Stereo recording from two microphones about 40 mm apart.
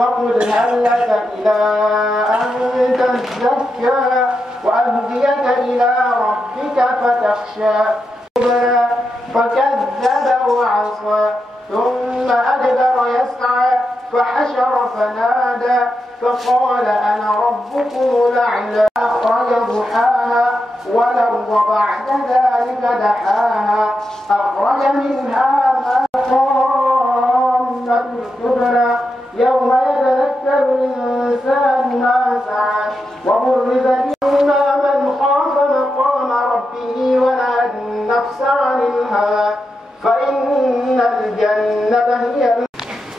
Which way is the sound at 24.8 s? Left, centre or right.
Centre.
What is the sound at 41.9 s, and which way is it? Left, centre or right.
A woman's voice, centre.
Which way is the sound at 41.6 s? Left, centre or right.
Centre.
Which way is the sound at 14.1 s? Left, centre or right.
Centre.